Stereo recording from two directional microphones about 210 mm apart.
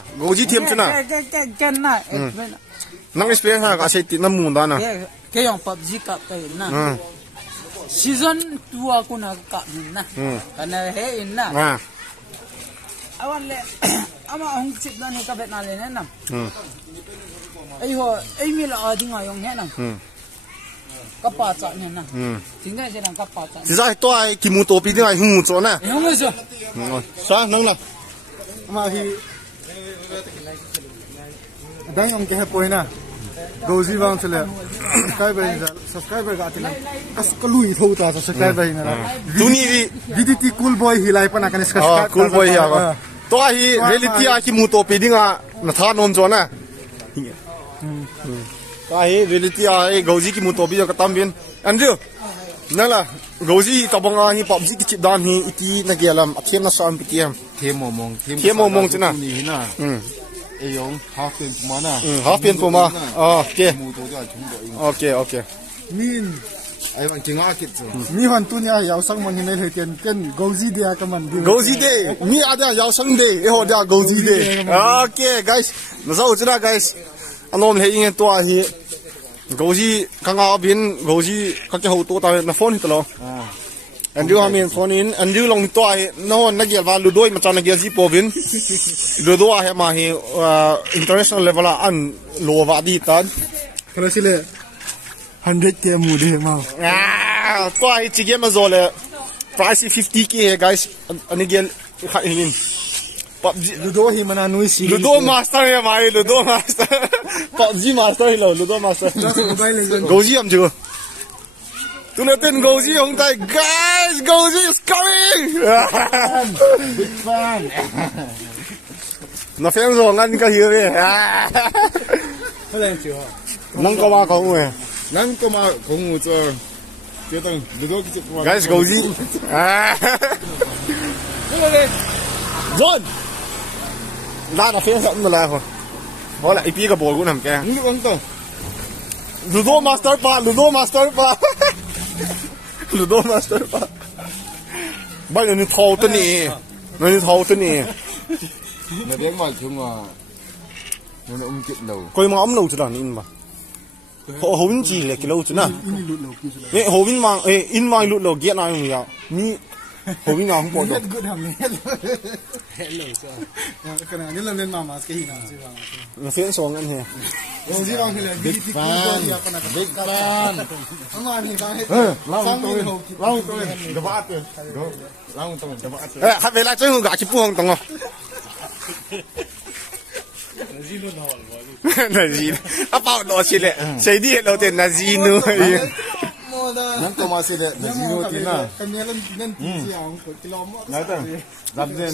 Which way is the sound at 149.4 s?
25° left (ahead or behind).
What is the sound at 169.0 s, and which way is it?
Speech, 25° left (ahead or behind).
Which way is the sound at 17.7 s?
15° right (ahead or behind).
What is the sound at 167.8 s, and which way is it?
Speech, 45° left (ahead or behind).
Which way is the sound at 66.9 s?
45° left (ahead or behind).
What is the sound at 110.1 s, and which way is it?
Speech, 20° right (ahead or behind).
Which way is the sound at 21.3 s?
25° right (ahead or behind).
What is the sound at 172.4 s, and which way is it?
Speech, 35° left (ahead or behind).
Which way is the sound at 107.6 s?
25° right (ahead or behind).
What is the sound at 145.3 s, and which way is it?
Speech, 10° right (ahead or behind).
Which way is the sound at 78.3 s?
20° right (ahead or behind).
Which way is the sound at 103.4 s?
10° right (ahead or behind).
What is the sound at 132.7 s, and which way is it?
Speech, 25° right (ahead or behind).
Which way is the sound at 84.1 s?
15° right (ahead or behind).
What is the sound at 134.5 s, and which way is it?
Speech, 15° right (ahead or behind).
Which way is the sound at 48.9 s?
30° right (ahead or behind).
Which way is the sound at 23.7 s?
15° right (ahead or behind).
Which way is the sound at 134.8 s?
30° right (ahead or behind).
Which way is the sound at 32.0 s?
20° right (ahead or behind).